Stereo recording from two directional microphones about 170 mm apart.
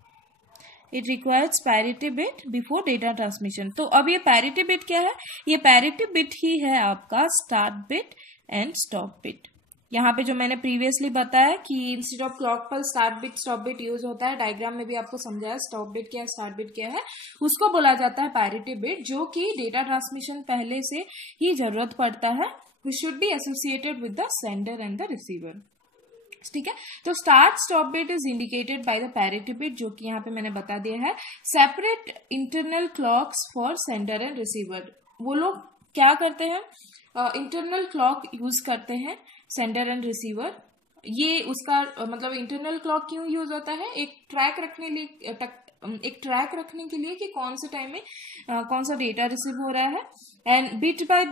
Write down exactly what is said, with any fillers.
It requires parity bit before data transmission. तो अब ये पैरिटी बिट क्या है? ये पैरिटी बिट ही है आपका start bit and stop bit. यहाँ पे जो मैंने प्रीवियसली बताया कि instead of clock pulse start bit stop bit use होता है, डायग्राम में भी आपको समझाया स्टॉप बिट क्या है स्टार्ट बिट क्या है, उसको बोला जाता है पैरिटी बिट, जो कि डेटा ट्रांसमिशन पहले से ही जरूरत पड़ता है, which should be associated with the sender and the receiver. ठीक है, तो start stop bit is indicated by the parity bit, जो कि यहाँ पे मैंने बता दिया है। Separate internal clocks for sender and receiver, वो लोग क्या करते हैं? इंटरनल क्लॉक यूज करते हैं सेंडर एंड रिसीवर। ये उसका uh, मतलब इंटरनल क्लॉक क्यों यूज होता है? एक ट्रैक रखने लिए एक ट्रैक रखने के लिए कि कौन से टाइम में uh, कौन सा डेटा रिसीव हो रहा है, एंड बिट बाय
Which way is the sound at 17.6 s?
30° right (ahead or behind).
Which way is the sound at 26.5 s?
45° right (ahead or behind).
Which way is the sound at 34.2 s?
35° right (ahead or behind).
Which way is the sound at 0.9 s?
50° right (ahead or behind).